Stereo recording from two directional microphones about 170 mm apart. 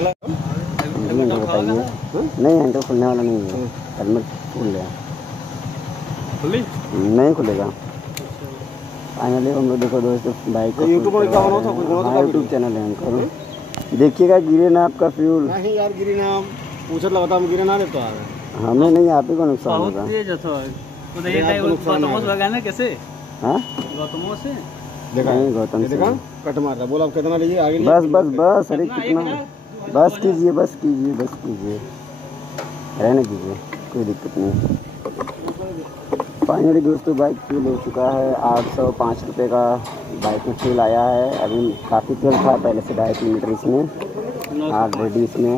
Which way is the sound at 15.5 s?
65° right (ahead or behind).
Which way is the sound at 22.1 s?
15° left (ahead or behind).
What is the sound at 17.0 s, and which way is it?
Speech, 30° right (ahead or behind).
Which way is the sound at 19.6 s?
15° right (ahead or behind).